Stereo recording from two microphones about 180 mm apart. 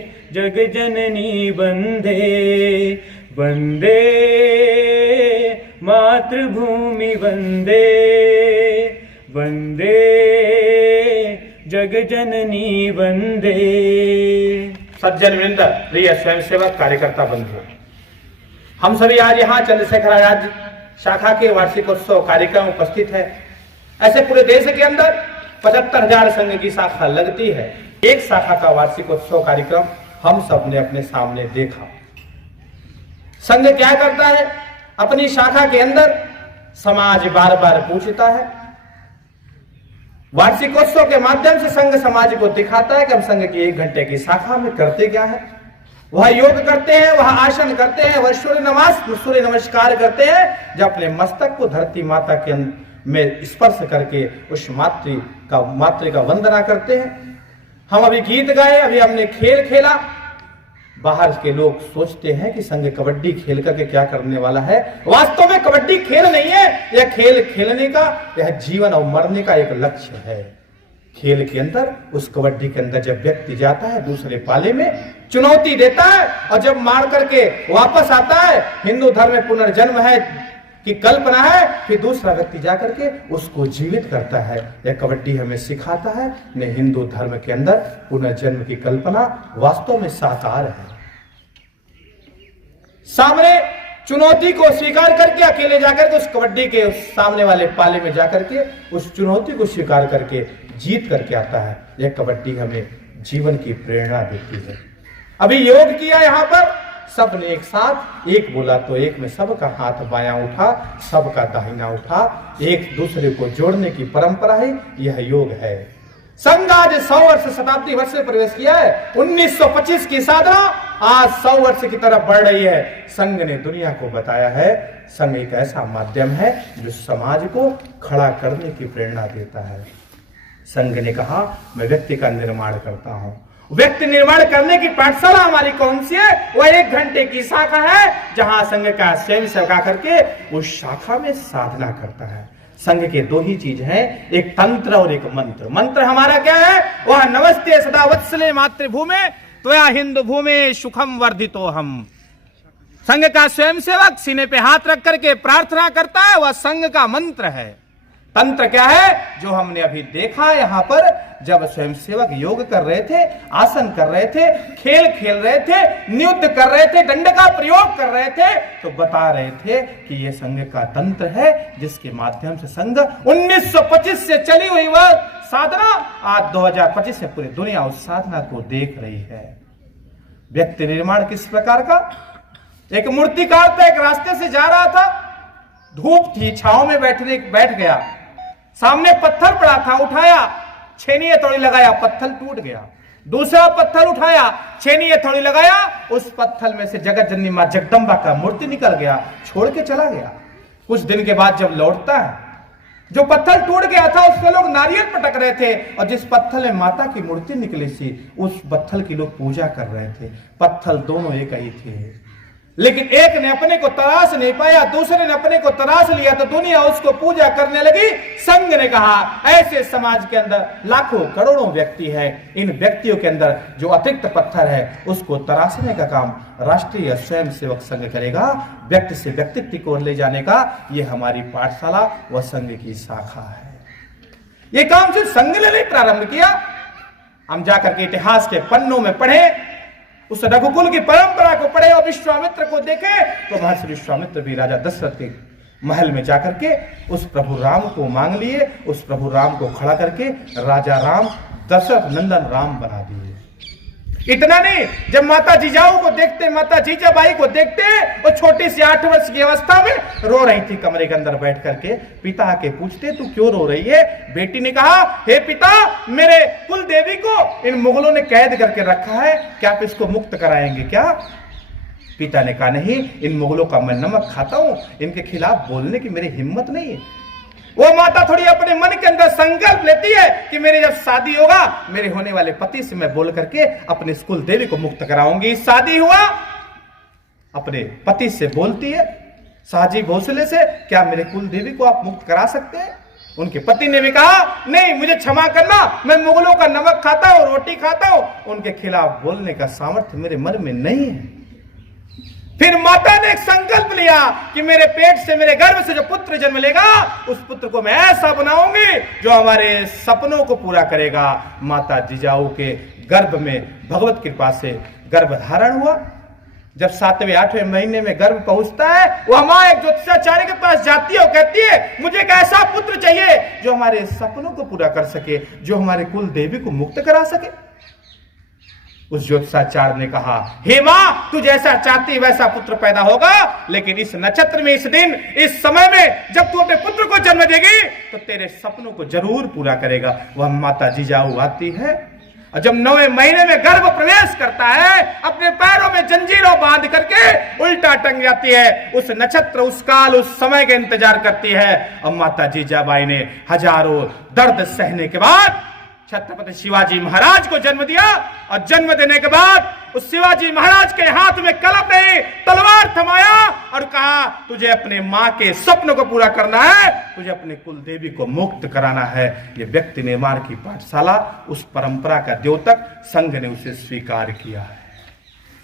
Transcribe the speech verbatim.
जग जननी वंदे वंदे मातृभूमि वंदे वंदे जग जननी वंदे। सज्जनवृंद, प्रिय स्वयंसेवक कार्यकर्ता बंधु, हम सभी आज यहाँ चंद्रशेखर आजाद शाखा के वार्षिकोत्सव कार्यक्रम उपस्थित है। ऐसे पूरे देश के अंदर पचहत्तर हजार संघ की शाखा लगती है। एक शाखा का वार्षिकोत्सव कार्यक्रम हम सब ने अपने सामने देखा। संघ क्या करता है, अपनी शाखा के अंदर समाज बार बार पूछता है, वार्षिकोत्सव के माध्यम से संघ समाज को दिखाता है कि हम संघ की एक घंटे की शाखा में करते क्या है। वह योग करते हैं, वह आसन करते हैं, वह सूर्य नमस्कार सूर्य नमस्कार करते हैं, जब अपने मस्तक को धरती माता के में स्पर्श करके उस मातृ का मातृ का वंदना करते हैं। हम अभी गीत गाए, अभी हमने खेल खेला। बाहर के लोग सोचते हैं कि संघ कबड्डी खेल करके क्या करने वाला है। वास्तव में कबड्डी खेल नहीं है, यह खेल खेलने का, यह जीवन और मरने का एक लक्ष्य है। खेल के अंदर, उस कबड्डी के अंदर जब व्यक्ति जाता है दूसरे पाले में, चुनौती देता है और जब मार करके वापस आता है, हिंदू धर्म में पुनर्जन्म है की कल्पना है, फिर दूसरा व्यक्ति जाकर के उसको जीवित करता है। यह कबड्डी हमें सिखाता है ने हिंदू धर्म के अंदर पुनर्जन्म की कल्पना वास्तव में साकार है। सामने चुनौती को स्वीकार करके अकेले जाकर के उस कबड्डी के उस सामने वाले पाले में जाकर के उस चुनौती को स्वीकार करके जीत करके आता है। यह कबड्डी हमें जीवन की प्रेरणा देती है। अभी योग किया यहाँ पर सबने एक साथ, एक बोला तो एक में सबका हाथ बायां उठा, सबका दाहिना उठा, एक दूसरे को जोड़ने की परंपरा है, यह योग है। संघ आज सौ वर्ष शताब्दी वर्ष में प्रवेश किया है। उन्नीस सौ पच्चीस की साधना आज सौ वर्ष की तरफ बढ़ रही है। संघ ने दुनिया को बताया है, संघ एक ऐसा माध्यम है जो समाज को खड़ा करने की प्रेरणा देता है। संघ ने कहा, मैं व्यक्ति का निर्माण करता हूं। व्यक्ति निर्माण करने की पाठशाला हमारी कौन सी है? वह एक घंटे की शाखा है, जहां संघ का स्वयं सेवक करके उस शाखा में साधना करता है। संघ के दो ही चीज हैं, एक तंत्र और एक मंत्र। मंत्र हमारा क्या है? वह नमस्ते सदा वत्सले मातृभूमे त्वया हिंदू भूमे सुखम वर्धितो हम। संघ का स्वयं सेवक सीने पे हाथ रख करके प्रार्थना करता है, वह संघ का मंत्र है। तंत्र क्या है? जो हमने अभी देखा यहाँ पर, जब स्वयंसेवक योग कर रहे थे, आसन कर रहे थे, खेल खेल रहे थे, नृत्य कर रहे थे, दंड का प्रयोग कर रहे थे, तो बता रहे थे कि यह संघ का तंत्र है, जिसके माध्यम से संघ उन्नीस सौ पच्चीस से चली हुई वह साधना आज दो हजार पच्चीस में पूरी दुनिया उस साधना को देख रही है। व्यक्ति निर्माण किस प्रकार का? एक मूर्तिकार था, एक रास्ते से जा रहा था, धूप थी, छांव में बैठने बैठ गया, सामने पत्थर पड़ा था, उठाया, छेनी थोड़ी लगाया, पत्थर टूट गया। दूसरा पत्थर उठाया, छेनी थोड़ी लगाया, उस पत्थर में से जगत जननी मां जगदम्बा का मूर्ति निकल गया, छोड़ के चला गया। कुछ दिन के बाद जब लौटता है, जो पत्थर टूट गया था उस पे लोग नारियल पटक रहे थे, और जिस पत्थर में माता की मूर्ति निकली थी उस पत्थर की लोग पूजा कर रहे थे। पत्थर दोनों एक ही थे, लेकिन एक ने अपने को तराश नहीं पाया, दूसरे ने अपने को तराश लिया, तो दुनिया उसको पूजा करने लगी। संघ ने कहा ऐसे समाज के अंदर लाखों करोड़ों व्यक्ति हैं, इन व्यक्तियों के अंदर जो अतिरिक्त पत्थर है उसको तराशने का काम राष्ट्रीय स्वयंसेवक संघ करेगा। व्यक्ति से व्यक्तित्व को ले जाने का ये हमारी पाठशाला व संघ की शाखा है। ये काम सिर्फ संघ ने नहीं प्रारंभ किया, हम जाकर के इतिहास के पन्नों में पढ़े, उस रघुकुल की परंपरा को पढ़े और विश्वामित्र को देखे तो महर्षि विश्वामित्र भी राजा दशरथ के महल में जाकर के उस प्रभु राम को मांग लिए, उस प्रभु राम को खड़ा करके राजा राम दशरथ नंदन राम बना दिए। इतना नहीं, जब माता जीजाऊ को देखते, माता जीजाबाई को देखते, वो छोटी सी आठ वर्ष की अवस्था में रो रही थी कमरे के अंदर बैठ करके। पिता आके पूछते तू क्यों रो रही है? बेटी ने कहा हे पिता, मेरे कुल देवी को इन मुगलों ने कैद करके रखा है, क्या आप इसको मुक्त कराएंगे क्या? पिता ने कहा नहीं, इन मुगलों का मैं नमक खाता हूं, इनके खिलाफ बोलने की मेरी हिम्मत नहीं है। वो माता थोड़ी अपने मन के अंदर संकल्प लेती है कि मेरी जब शादी होगा मेरे होने वाले पति से मैं बोल करके अपने कुल देवी को मुक्त कराऊंगी। शादी हुआ, अपने पति से बोलती है शाहजी भोसले से, क्या मेरे कुल देवी को आप मुक्त करा सकते हैं? उनके पति ने भी कहा नहीं, मुझे क्षमा करना, मैं मुगलों का नमक खाता हूं, रोटी खाता हूं, उनके खिलाफ बोलने का सामर्थ्य मेरे मन में नहीं है। फिर माता ने एक संकल्प लिया कि मेरे पेट से, मेरे गर्भ से जो पुत्र जन्म लेगा उस पुत्र को मैं ऐसा बनाऊंगी जो हमारे सपनों को पूरा करेगा। माता जिजाऊ के गर्भ में भगवत कृपा से गर्भ धारण हुआ। जब सातवें आठवें महीने में गर्भ पहुंचता है, वो हमारे एक ज्योतिषाचार्य के पास जाती है और कहती है मुझे एक ऐसा पुत्र चाहिए जो हमारे सपनों को पूरा कर सके, जो हमारे कुल देवी को मुक्त करा सके। उस ज्योतिषाचार्य ने कहा हे मां, तू जैसा चाहती वैसा पुत्र पैदा होगा, लेकिन इस नक्षत्र में, इस दिन, इस समय में जब तू अपने पुत्र को जन्म देगी तो तेरे सपनों को जरूर पूरा करेगा। वह माता जिजाऊ आती है और जब नौवें महीने में गर्भ प्रवेश करता है, अपने पैरों में जंजीरों बांध करके उल्टा टंग जाती है। उस नक्षत्र, उस काल, उस समय का इंतजार करती है। और माता जीजाबाई ने हजारों दर्द सहने के बाद छत्रपति शिवाजी महाराज को जन्म दिया। और जन्म देने के बाद उस शिवाजी महाराज के हाथ में कलम नहीं, तलवार थमाया और कहा तुझे अपने मां के स्वप्न को पूरा करना है, तुझे अपने कुल देवी को मुक्त कराना है। ये व्यक्ति निर्माण की पाठशाला, उस परंपरा का द्योतक संघ ने उसे स्वीकार किया है।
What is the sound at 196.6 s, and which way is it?
A man's voice, 15° left (ahead or behind).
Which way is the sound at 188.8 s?
10° left (ahead or behind).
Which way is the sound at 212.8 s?
20° left (ahead or behind).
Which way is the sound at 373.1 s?
15° left (ahead or behind).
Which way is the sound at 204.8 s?
15° left (ahead or behind).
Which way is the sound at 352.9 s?
15° left (ahead or behind).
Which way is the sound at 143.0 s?
15° left (ahead or behind).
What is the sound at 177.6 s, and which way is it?
A man's voice, 15° left (ahead or behind).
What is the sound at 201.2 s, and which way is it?
A man's voice, 15° left (ahead or behind).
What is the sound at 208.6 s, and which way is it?
A man's voice, 15° left (ahead or behind).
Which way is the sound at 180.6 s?
15° left (ahead or behind).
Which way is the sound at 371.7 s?
15° left (ahead or behind).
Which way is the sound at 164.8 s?
15° left (ahead or behind).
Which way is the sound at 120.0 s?
20° left (ahead or behind).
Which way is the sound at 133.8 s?
10° left (ahead or behind).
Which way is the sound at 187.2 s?
15° left (ahead or behind).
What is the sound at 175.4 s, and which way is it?
A man's voice, 15° left (ahead or behind).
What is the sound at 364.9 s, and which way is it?
A man's voice, 15° left (ahead or behind).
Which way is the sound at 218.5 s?
20° left (ahead or behind).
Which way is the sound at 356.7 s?
15° left (ahead or behind).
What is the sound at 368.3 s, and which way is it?
A man's voice, 20° left (ahead or behind).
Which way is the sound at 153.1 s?
15° left (ahead or behind).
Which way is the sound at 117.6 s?
25° left (ahead or behind).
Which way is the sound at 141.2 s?
15° left (ahead or behind).